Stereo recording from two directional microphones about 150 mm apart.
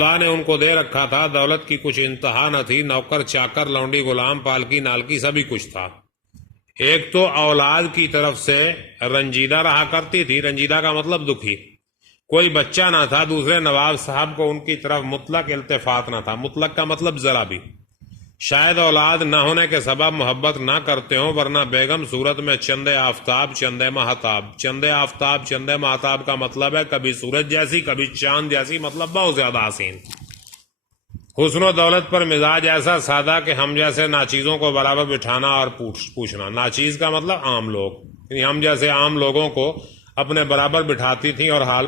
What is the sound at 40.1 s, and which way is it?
A man's voice, 20° left (ahead or behind).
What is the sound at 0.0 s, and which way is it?
A man's voice, 30° left (ahead or behind).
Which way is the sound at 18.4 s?
25° left (ahead or behind).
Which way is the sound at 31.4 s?
10° left (ahead or behind).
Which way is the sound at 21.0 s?
15° left (ahead or behind).